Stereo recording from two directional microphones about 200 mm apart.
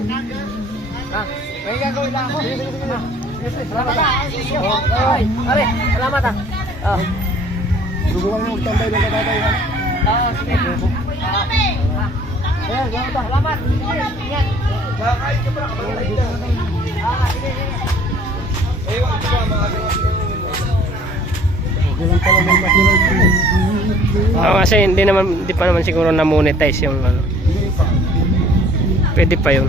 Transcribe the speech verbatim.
Ah, may gagawin lang ako. Salamat ah. Ay, pare, salamat ah. Ah. Duguan mo magtambay ng katatay ha. Ah, sige. Ah. Ayan, salamat ah. Salamat. Ingat. Nakakain ka pala kapag nalain ka. Ah, sige, sige. Eh, wag ka ba mga okay lang pala may masinod ko. Oo, kasi hindi naman, hindi pa naman siguro na-monetize yung ano. Pwede pa yun.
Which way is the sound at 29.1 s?
10° left (ahead or behind).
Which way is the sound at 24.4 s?
5° left (ahead or behind).